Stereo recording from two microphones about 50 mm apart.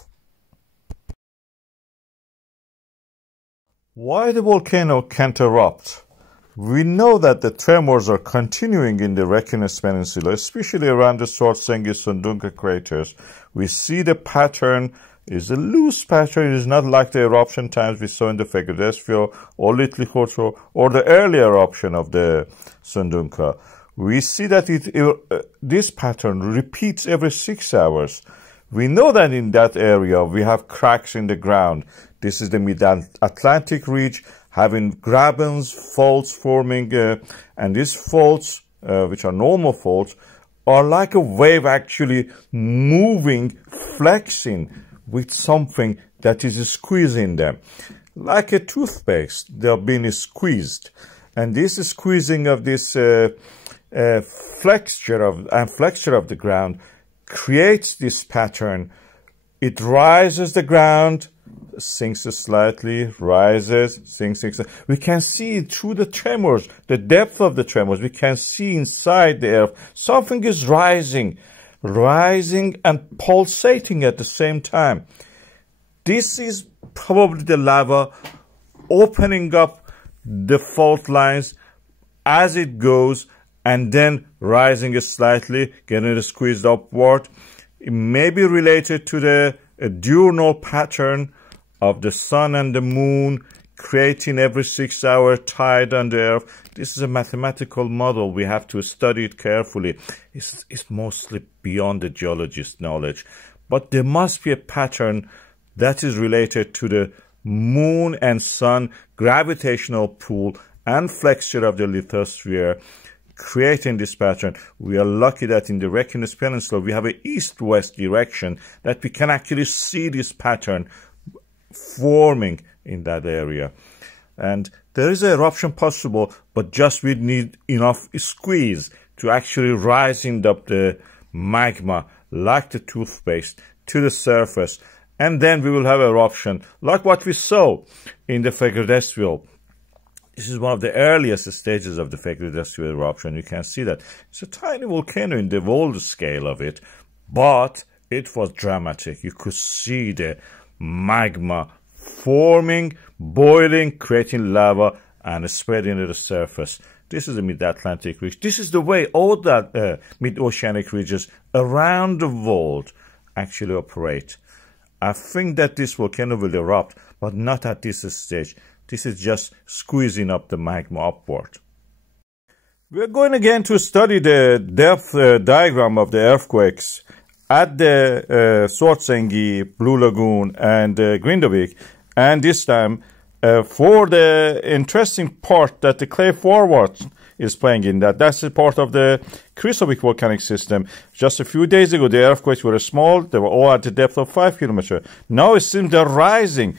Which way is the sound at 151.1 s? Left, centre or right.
Left.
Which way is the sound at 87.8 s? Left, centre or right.
Left.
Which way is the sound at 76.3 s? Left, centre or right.
Left.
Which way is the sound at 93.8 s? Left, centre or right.
Left.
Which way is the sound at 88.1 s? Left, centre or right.
Left.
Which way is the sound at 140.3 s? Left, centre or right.
Left.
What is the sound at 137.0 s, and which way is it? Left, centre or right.
Speech, left.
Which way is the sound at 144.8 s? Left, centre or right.
Left.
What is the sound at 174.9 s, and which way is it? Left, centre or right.
A man's voice, left.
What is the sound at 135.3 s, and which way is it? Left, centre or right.
Speech, left.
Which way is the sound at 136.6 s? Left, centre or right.
Left.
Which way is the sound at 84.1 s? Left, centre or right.
Left.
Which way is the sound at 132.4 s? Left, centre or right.
Left.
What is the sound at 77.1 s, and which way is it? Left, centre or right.
A man's voice, left.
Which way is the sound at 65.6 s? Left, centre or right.
Left.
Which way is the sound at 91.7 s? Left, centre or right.
Left.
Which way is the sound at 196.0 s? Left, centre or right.
Left.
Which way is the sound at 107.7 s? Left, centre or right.
Left.